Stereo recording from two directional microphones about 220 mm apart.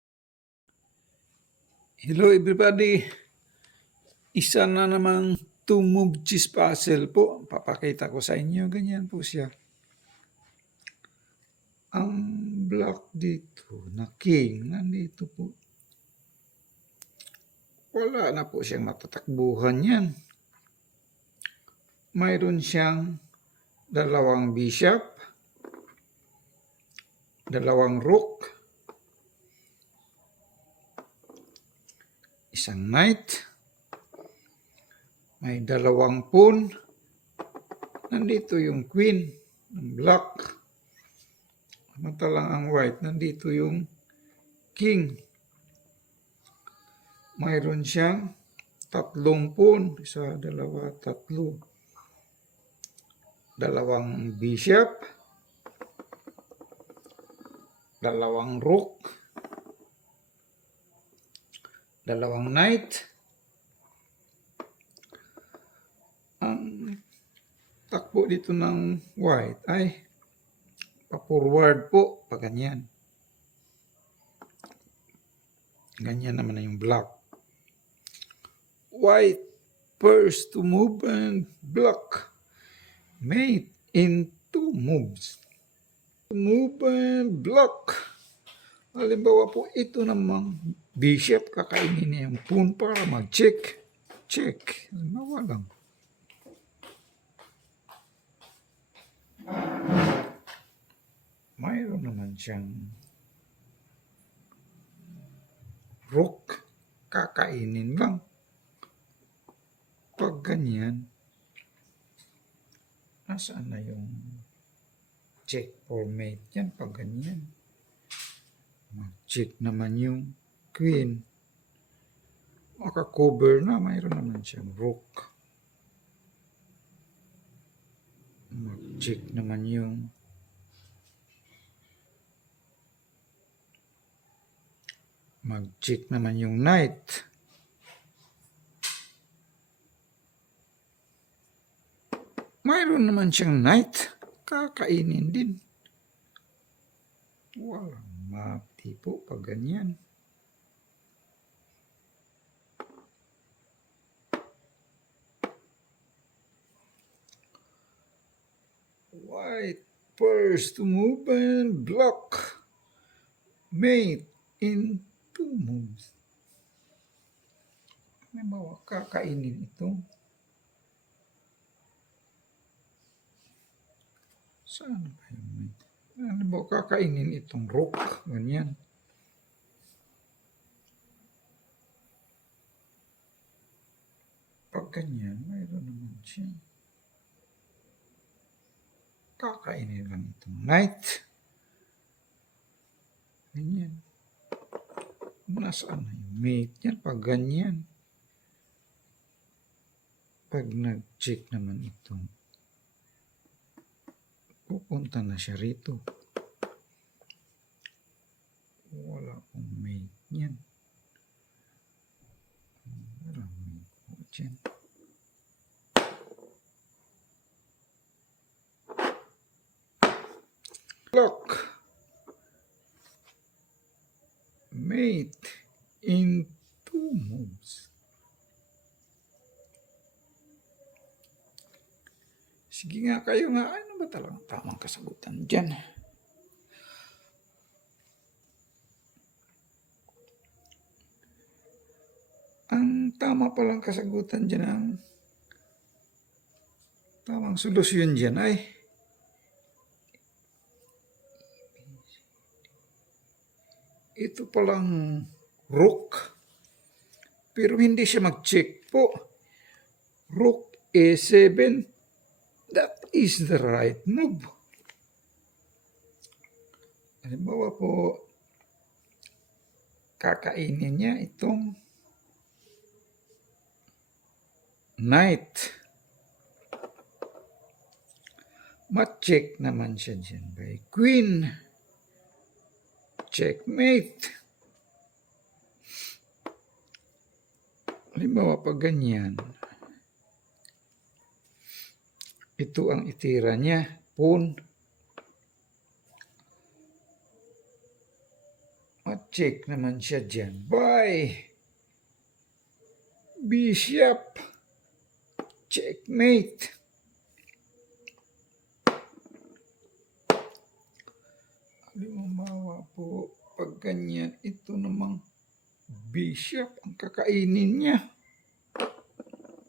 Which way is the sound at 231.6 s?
45° right (ahead or behind).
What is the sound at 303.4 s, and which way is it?
Speech, 45° right (ahead or behind).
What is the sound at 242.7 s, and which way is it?
Speech, 45° right (ahead or behind).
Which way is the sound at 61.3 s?
40° right (ahead or behind).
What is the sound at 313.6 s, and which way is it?
Speech, 45° right (ahead or behind).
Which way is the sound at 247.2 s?
50° right (ahead or behind).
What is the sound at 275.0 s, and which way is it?
Speech, 45° right (ahead or behind).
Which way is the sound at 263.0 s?
45° right (ahead or behind).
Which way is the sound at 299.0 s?
45° right (ahead or behind).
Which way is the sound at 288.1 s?
45° right (ahead or behind).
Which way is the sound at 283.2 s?
45° right (ahead or behind).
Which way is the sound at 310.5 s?
40° right (ahead or behind).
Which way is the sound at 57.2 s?
Centre (ahead or behind).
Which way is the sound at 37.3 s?
15° left (ahead or behind).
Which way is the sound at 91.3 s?
50° right (ahead or behind).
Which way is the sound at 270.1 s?
45° right (ahead or behind).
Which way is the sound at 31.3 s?
40° right (ahead or behind).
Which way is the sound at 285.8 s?
45° right (ahead or behind).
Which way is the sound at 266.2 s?
50° right (ahead or behind).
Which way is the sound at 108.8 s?
50° right (ahead or behind).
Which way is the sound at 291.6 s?
45° right (ahead or behind).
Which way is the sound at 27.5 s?
45° right (ahead or behind).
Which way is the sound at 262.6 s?
45° right (ahead or behind).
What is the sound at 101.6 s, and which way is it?
Speech, 45° right (ahead or behind).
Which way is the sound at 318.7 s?
15° left (ahead or behind).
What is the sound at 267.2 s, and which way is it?
Speech, 45° right (ahead or behind).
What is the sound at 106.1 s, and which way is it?
Speech, 50° right (ahead or behind).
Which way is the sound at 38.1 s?
40° right (ahead or behind).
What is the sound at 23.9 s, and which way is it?
Speech, 50° right (ahead or behind).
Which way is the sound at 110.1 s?
50° right (ahead or behind).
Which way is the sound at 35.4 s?
45° right (ahead or behind).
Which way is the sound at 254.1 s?
45° right (ahead or behind).